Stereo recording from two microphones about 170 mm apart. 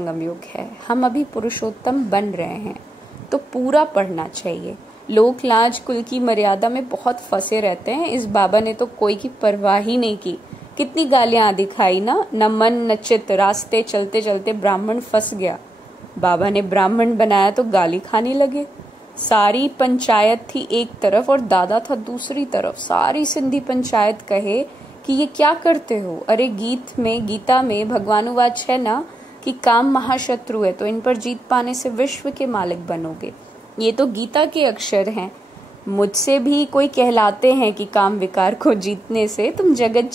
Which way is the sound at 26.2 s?
10° left (ahead or behind).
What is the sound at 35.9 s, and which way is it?
A woman's voice, 20° left (ahead or behind).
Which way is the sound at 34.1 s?
25° right (ahead or behind).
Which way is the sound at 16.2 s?
10° left (ahead or behind).